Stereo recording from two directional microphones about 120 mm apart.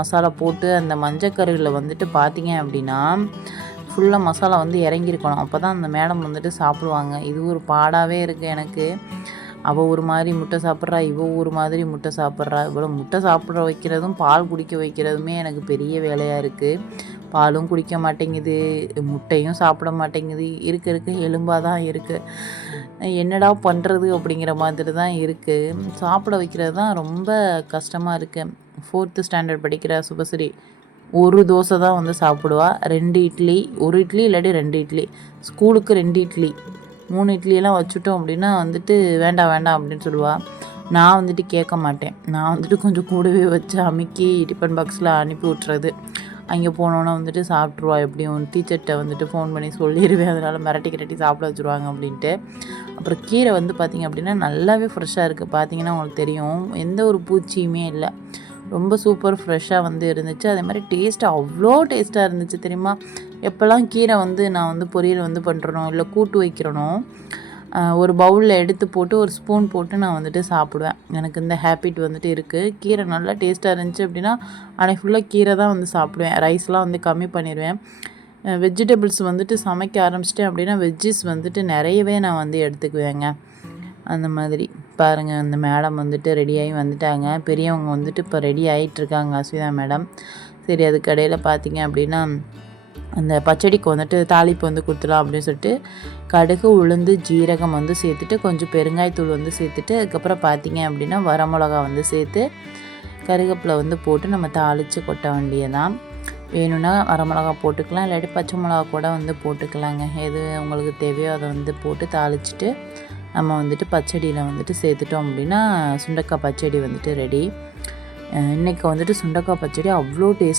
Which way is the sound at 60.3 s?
40° right (ahead or behind).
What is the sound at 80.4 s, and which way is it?
Speech, 35° right (ahead or behind).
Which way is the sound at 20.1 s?
35° right (ahead or behind).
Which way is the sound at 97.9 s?
40° right (ahead or behind).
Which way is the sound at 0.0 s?
40° right (ahead or behind).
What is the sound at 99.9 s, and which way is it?
Speech, 40° right (ahead or behind).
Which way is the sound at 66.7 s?
25° right (ahead or behind).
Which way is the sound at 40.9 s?
40° right (ahead or behind).